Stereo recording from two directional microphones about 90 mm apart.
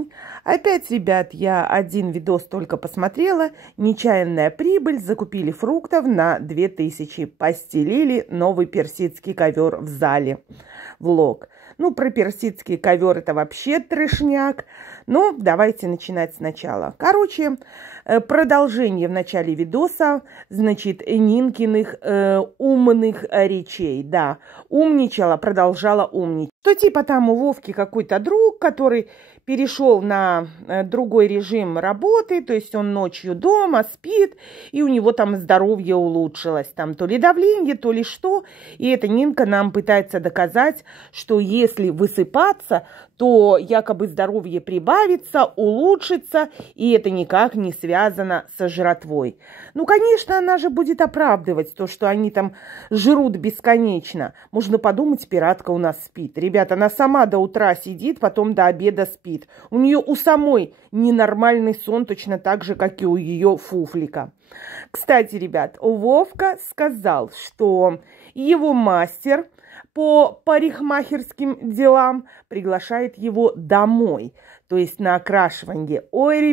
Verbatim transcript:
Опять, ребят, я один видос только посмотрела. Нечаянная прибыль. Закупили фруктов на две тысячи. Постелили новый персидский ковер в зале. Влог. Ну, про персидский ковер это вообще трешняк. Но давайте начинать сначала. Короче, продолжение в начале видоса, значит, Нинкиных э, умных речей. Да, умничала, продолжала умничать. Что типа там у Вовки какой-то друг, который перешел на другой режим работы, то есть он ночью дома спит, и у него там здоровье улучшилось. Там то ли давление, то ли что. И эта Нинка нам пытается доказать, что если высыпаться, то якобы здоровье прибавится, улучшится, и это никак не связано со жратвой. Ну, конечно, она же будет оправдывать то, что они там жрут бесконечно. Можно подумать, пиратка у нас спит. Ребята, она сама до утра сидит, потом до обеда спит. У нее у самой ненормальный сон, точно так же, как и у ее фуфлика. Кстати, ребят, Вовка сказал, что его мастер по парикмахерским делам приглашает его домой, то есть на окрашивание. Ой,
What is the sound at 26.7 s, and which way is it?
Speech, 45° right (ahead or behind).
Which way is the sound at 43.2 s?
5° right (ahead or behind).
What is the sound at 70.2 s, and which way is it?
A woman's voice, 15° right (ahead or behind).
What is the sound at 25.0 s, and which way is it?
Speech, 30° right (ahead or behind).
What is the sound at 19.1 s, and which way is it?
Speech, 40° right (ahead or behind).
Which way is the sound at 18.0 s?
30° right (ahead or behind).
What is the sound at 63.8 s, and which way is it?
A woman's voice, 30° right (ahead or behind).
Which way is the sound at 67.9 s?
15° right (ahead or behind).